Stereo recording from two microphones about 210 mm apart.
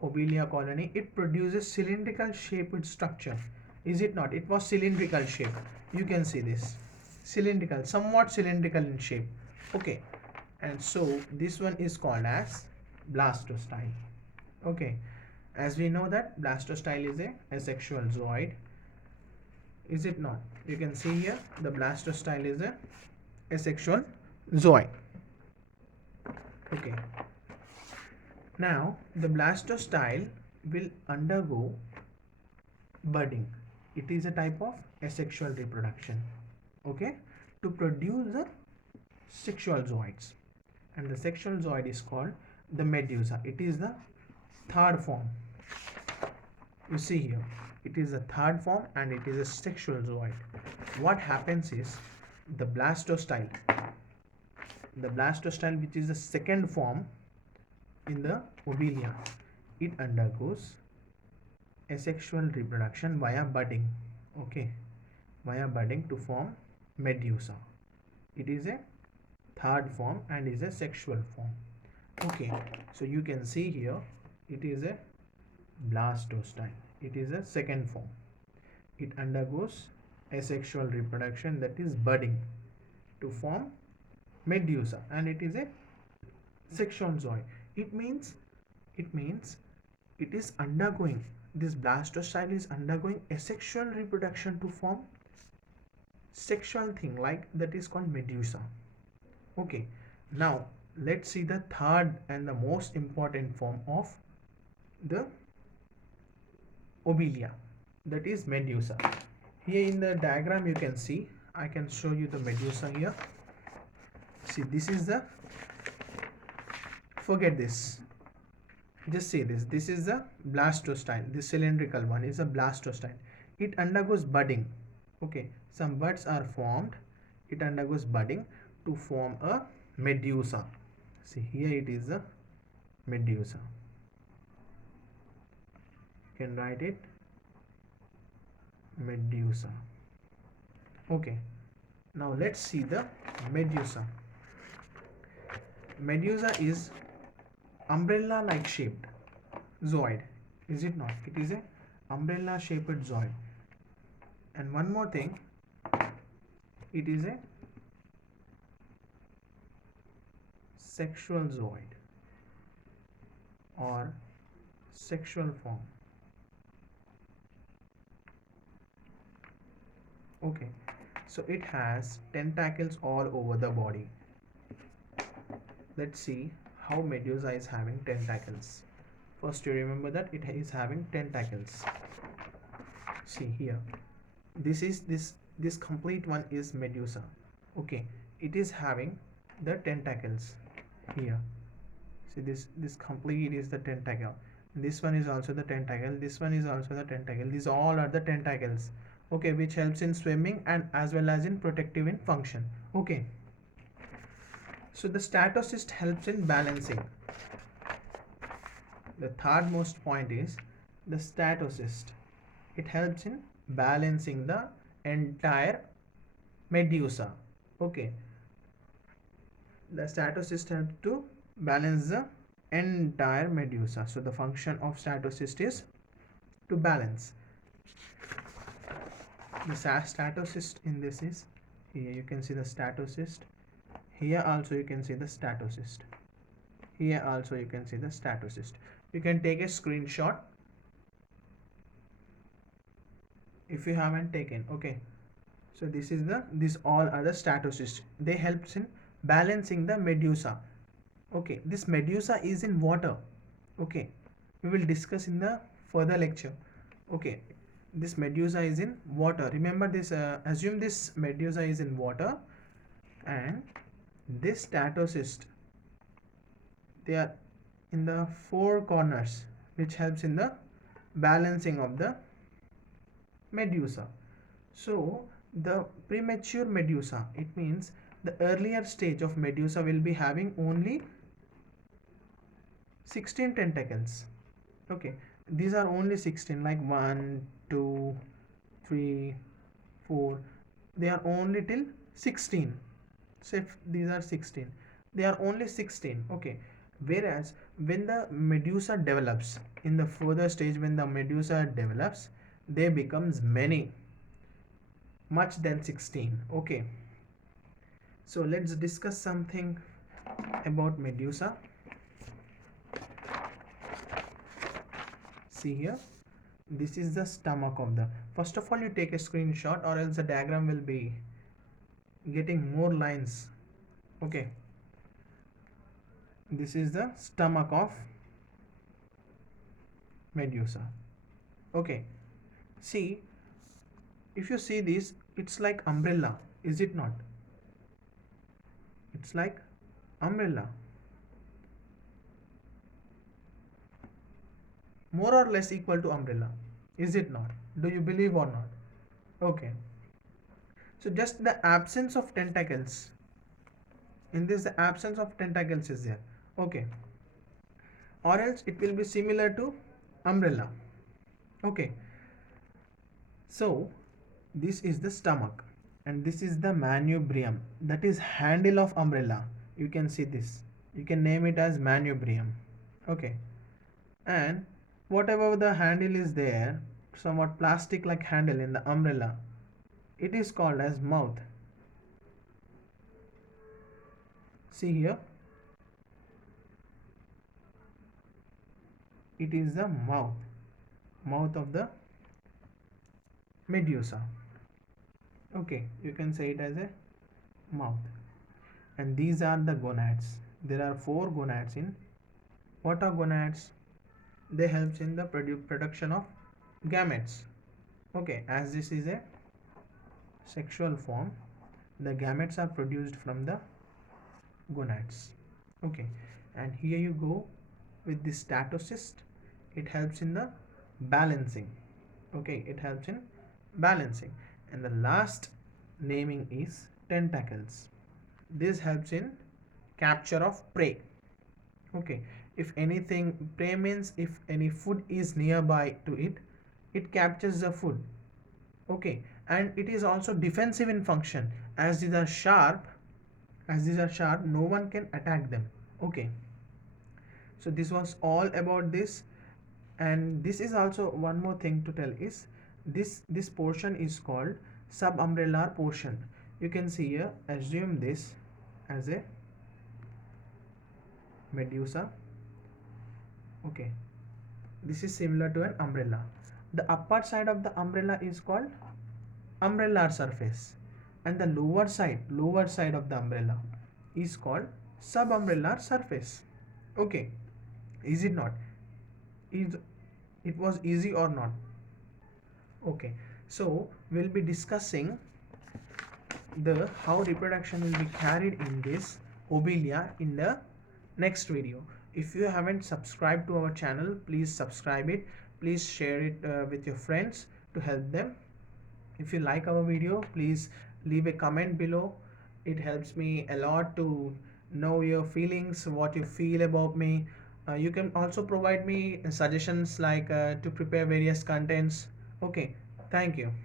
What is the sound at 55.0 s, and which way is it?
Speech, 40° right (ahead or behind).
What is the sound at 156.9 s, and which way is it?
Speech, 45° right (ahead or behind).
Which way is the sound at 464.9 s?
55° right (ahead or behind).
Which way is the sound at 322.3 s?
50° right (ahead or behind).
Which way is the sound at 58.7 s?
50° right (ahead or behind).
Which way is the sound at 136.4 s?
45° right (ahead or behind).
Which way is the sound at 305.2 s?
50° right (ahead or behind).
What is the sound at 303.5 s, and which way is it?
Speech, 50° right (ahead or behind).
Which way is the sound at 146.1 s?
50° right (ahead or behind).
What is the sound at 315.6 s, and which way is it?
Speech, 50° right (ahead or behind).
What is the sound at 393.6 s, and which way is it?
Speech, 55° right (ahead or behind).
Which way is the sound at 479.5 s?
45° right (ahead or behind).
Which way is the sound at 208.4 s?
15° right (ahead or behind).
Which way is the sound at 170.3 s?
50° right (ahead or behind).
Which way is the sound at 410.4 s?
40° right (ahead or behind).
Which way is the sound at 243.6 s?
45° right (ahead or behind).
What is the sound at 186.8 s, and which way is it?
Speech, 55° right (ahead or behind).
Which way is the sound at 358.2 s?
50° right (ahead or behind).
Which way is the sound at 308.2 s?
50° right (ahead or behind).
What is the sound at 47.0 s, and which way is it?
Speech, 50° right (ahead or behind).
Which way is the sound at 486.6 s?
50° right (ahead or behind).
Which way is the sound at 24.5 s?
40° right (ahead or behind).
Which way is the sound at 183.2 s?
50° right (ahead or behind).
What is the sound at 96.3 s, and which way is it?
Speech, 55° right (ahead or behind).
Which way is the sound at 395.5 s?
40° right (ahead or behind).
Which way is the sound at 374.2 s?
45° right (ahead or behind).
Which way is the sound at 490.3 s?
55° right (ahead or behind).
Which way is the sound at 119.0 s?
50° right (ahead or behind).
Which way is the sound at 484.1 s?
55° right (ahead or behind).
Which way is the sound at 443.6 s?
45° right (ahead or behind).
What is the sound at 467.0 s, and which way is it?
Speech, 40° right (ahead or behind).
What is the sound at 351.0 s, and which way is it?
Speech, 50° right (ahead or behind).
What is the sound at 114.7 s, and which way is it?
Speech, 50° right (ahead or behind).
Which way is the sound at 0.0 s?
45° right (ahead or behind).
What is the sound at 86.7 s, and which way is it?
Speech, 40° right (ahead or behind).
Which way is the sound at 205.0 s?
45° right (ahead or behind).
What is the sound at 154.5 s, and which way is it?
Speech, 50° right (ahead or behind).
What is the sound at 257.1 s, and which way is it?
Speech, 55° right (ahead or behind).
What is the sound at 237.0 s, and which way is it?
Speech, 50° right (ahead or behind).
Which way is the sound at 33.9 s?
40° right (ahead or behind).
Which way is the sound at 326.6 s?
40° right (ahead or behind).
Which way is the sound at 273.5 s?
45° right (ahead or behind).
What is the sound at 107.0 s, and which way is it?
Speech, 50° right (ahead or behind).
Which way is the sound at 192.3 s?
50° right (ahead or behind).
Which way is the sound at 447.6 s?
50° right (ahead or behind).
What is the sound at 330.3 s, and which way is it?
Speech, 45° right (ahead or behind).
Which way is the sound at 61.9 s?
45° right (ahead or behind).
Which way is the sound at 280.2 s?
50° right (ahead or behind).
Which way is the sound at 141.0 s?
50° right (ahead or behind).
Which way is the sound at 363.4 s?
45° right (ahead or behind).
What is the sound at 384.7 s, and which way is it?
Speech, 45° right (ahead or behind).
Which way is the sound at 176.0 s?
50° right (ahead or behind).